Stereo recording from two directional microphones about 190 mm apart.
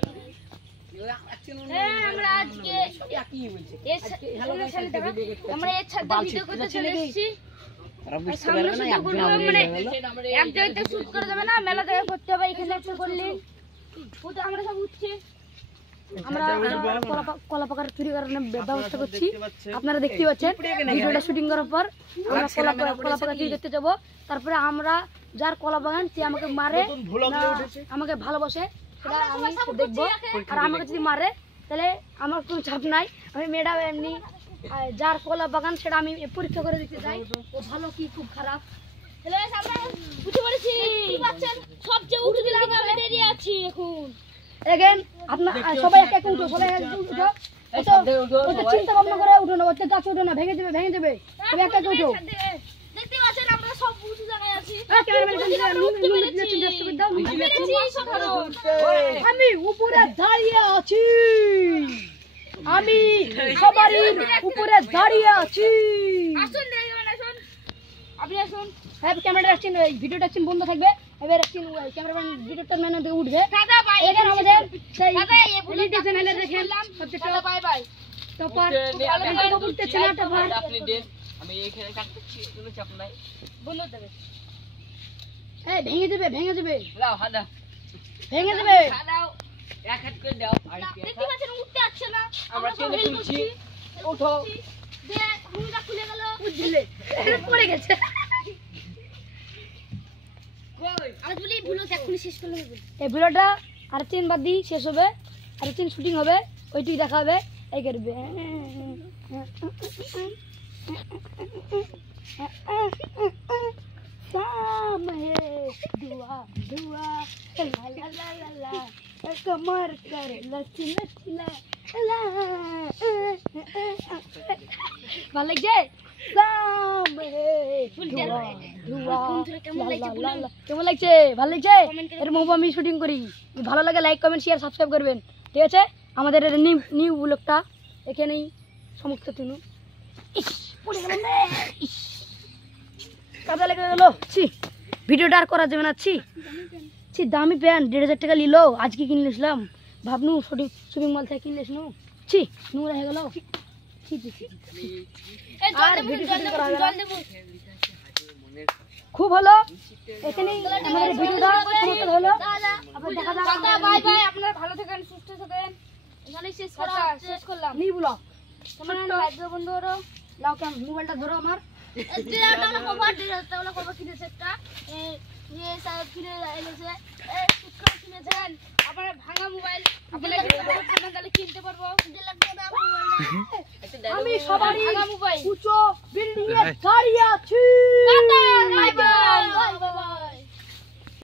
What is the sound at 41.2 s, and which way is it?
A child's voice, 10° right (ahead or behind).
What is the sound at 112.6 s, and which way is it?
A child's voice, 30° left (ahead or behind).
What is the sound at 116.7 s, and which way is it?
A child's voice, 40° left (ahead or behind).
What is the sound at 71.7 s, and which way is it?
Speech, 30° right (ahead or behind).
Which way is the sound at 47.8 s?
35° right (ahead or behind).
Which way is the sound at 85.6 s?
50° right (ahead or behind).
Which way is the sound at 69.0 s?
40° right (ahead or behind).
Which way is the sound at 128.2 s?
45° left (ahead or behind).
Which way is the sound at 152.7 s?
30° left (ahead or behind).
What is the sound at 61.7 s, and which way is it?
Speech, 60° left (ahead or behind).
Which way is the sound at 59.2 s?
60° right (ahead or behind).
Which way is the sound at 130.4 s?
25° left (ahead or behind).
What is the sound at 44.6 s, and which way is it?
Speech, 45° right (ahead or behind).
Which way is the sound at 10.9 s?
20° right (ahead or behind).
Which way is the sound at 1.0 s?
50° right (ahead or behind).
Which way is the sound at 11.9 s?
15° left (ahead or behind).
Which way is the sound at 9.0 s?
40° right (ahead or behind).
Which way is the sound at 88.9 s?
50° left (ahead or behind).